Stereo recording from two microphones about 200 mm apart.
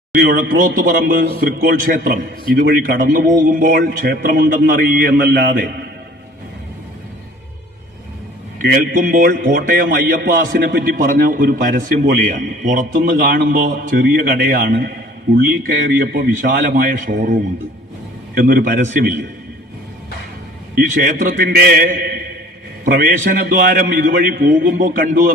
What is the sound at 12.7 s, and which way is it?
A man's voice, 45° right (ahead or behind).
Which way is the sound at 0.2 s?
45° right (ahead or behind).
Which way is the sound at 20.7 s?
45° right (ahead or behind).